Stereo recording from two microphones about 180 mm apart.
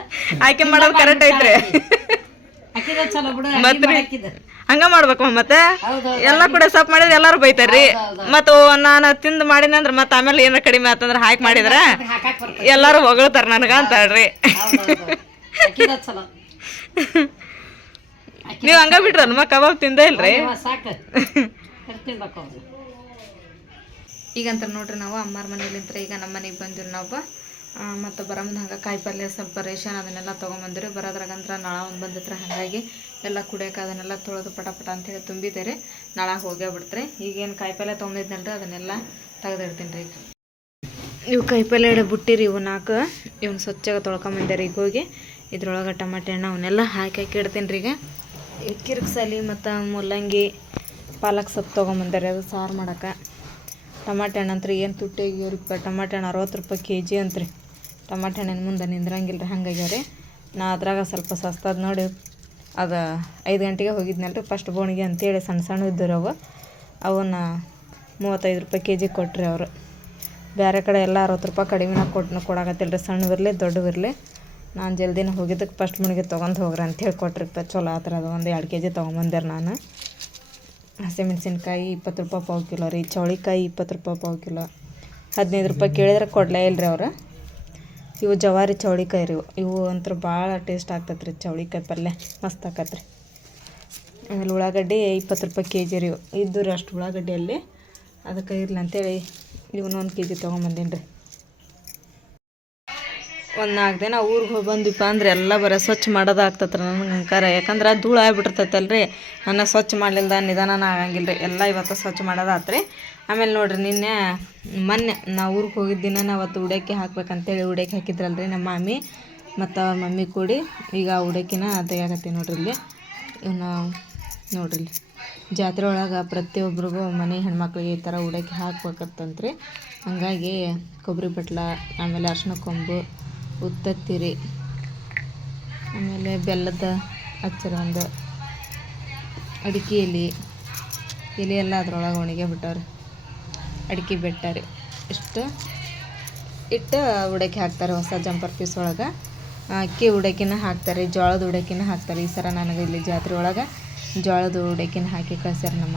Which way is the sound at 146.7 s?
Centre (ahead or behind).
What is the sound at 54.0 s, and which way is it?
Speech, centre (ahead or behind).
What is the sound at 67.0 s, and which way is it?
Speech, 5° left (ahead or behind).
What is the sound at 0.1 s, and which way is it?
A woman's voice, 5° right (ahead or behind).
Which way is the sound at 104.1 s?
20° right (ahead or behind).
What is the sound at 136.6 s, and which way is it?
Speech, 10° right (ahead or behind).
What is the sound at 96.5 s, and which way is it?
Speech, 10° right (ahead or behind).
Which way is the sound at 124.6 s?
Centre (ahead or behind).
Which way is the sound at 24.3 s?
Centre (ahead or behind).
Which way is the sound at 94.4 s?
10° left (ahead or behind).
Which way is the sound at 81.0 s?
10° left (ahead or behind).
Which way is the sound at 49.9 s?
15° right (ahead or behind).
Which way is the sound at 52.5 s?
20° left (ahead or behind).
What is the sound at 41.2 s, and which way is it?
Speech, 15° right (ahead or behind).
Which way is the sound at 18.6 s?
Centre (ahead or behind).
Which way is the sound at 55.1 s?
20° left (ahead or behind).